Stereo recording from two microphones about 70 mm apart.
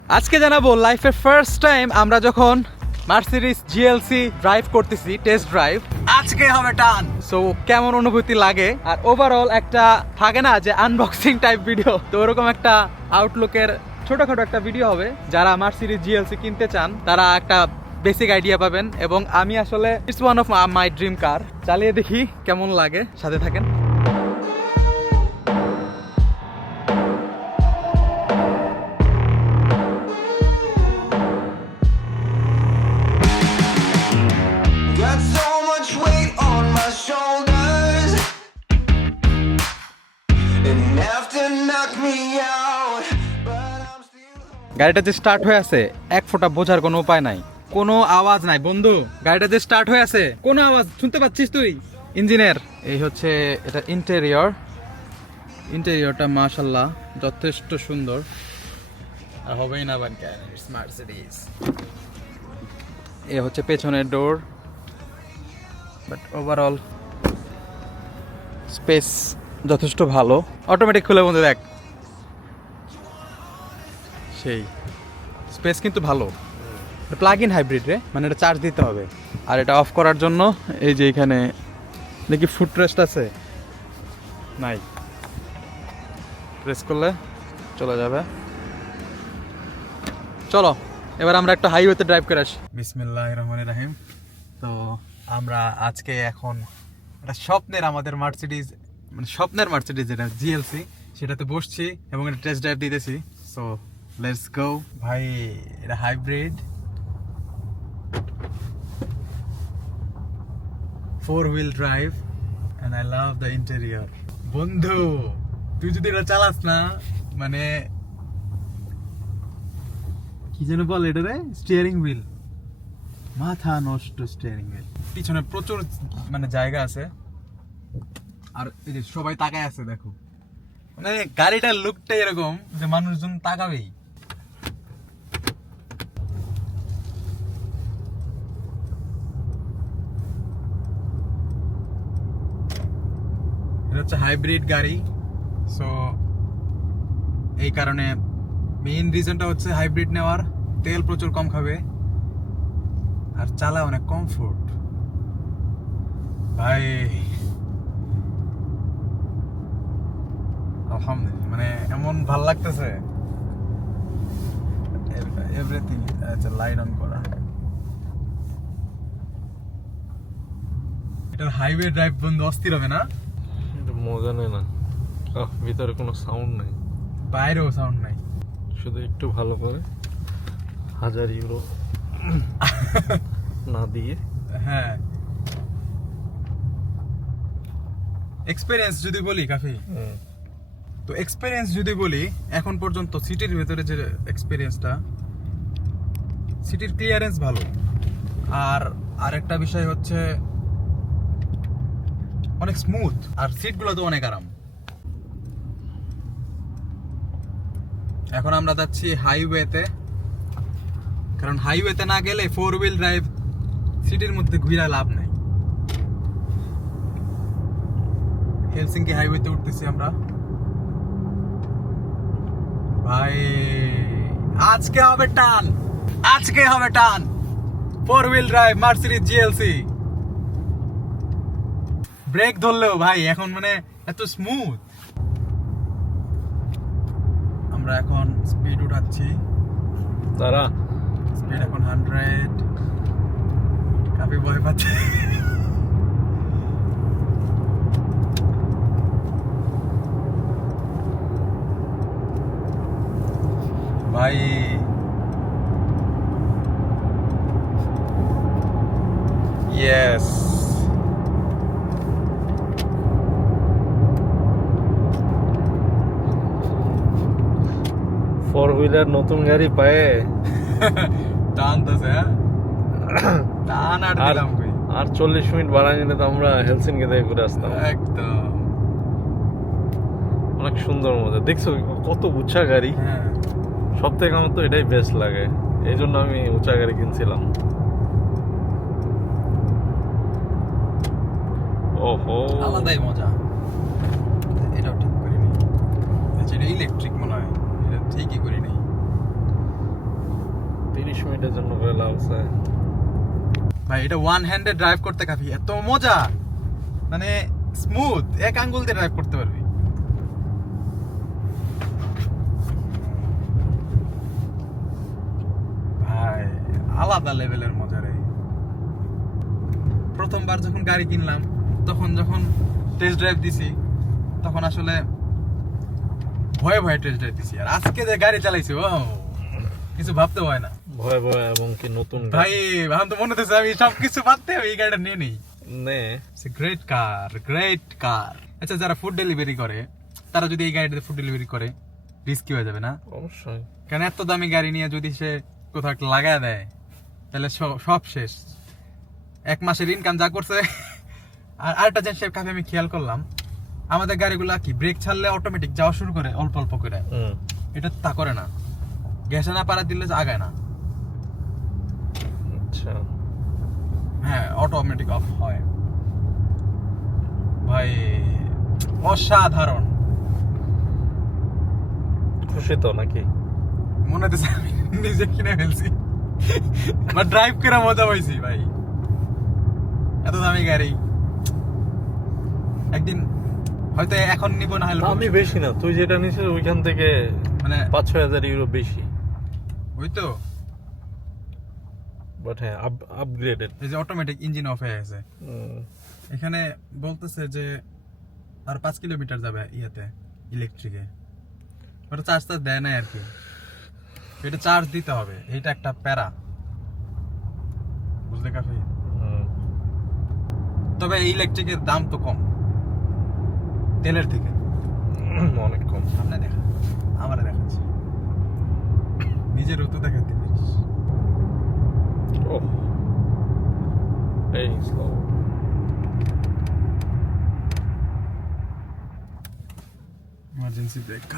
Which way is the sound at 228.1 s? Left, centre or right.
Centre.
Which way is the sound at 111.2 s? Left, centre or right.
Right.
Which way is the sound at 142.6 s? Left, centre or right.
Right.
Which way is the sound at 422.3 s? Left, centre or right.
Left.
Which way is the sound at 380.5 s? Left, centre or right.
Centre.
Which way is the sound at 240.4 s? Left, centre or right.
Left.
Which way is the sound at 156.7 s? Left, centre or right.
Centre.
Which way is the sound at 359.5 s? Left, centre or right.
Right.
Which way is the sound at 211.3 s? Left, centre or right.
Centre.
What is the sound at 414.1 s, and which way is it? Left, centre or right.
A man's voice, centre.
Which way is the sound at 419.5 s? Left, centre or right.
Right.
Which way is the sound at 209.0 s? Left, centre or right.
Right.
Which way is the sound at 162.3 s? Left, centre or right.
Right.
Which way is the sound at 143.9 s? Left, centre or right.
Right.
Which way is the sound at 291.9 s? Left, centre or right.
Centre.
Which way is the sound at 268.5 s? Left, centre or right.
Right.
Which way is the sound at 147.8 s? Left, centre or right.
Centre.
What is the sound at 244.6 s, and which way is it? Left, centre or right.
Speech, right.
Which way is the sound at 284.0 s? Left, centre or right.
Left.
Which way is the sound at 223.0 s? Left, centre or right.
Right.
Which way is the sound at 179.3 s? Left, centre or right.
Left.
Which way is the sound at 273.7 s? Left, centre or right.
Right.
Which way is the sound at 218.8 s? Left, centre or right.
Right.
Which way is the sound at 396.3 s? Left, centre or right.
Right.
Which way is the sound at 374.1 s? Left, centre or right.
Right.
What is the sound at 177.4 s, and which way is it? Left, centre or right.
Speech, right.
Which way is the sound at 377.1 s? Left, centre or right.
Right.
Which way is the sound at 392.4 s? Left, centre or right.
Right.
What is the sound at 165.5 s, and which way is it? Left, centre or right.
Speech, right.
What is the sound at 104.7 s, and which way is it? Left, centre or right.
Speech, right.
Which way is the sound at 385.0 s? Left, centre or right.
Right.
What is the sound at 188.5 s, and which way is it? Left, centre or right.
Speech, right.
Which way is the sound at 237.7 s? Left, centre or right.
Right.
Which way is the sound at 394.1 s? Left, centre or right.
Right.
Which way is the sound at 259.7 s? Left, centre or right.
Centre.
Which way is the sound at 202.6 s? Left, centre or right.
Centre.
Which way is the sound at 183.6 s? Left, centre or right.
Left.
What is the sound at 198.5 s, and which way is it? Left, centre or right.
Speech, centre.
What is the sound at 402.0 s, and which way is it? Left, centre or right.
Speech, right.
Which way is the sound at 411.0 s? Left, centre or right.
Centre.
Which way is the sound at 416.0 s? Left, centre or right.
Right.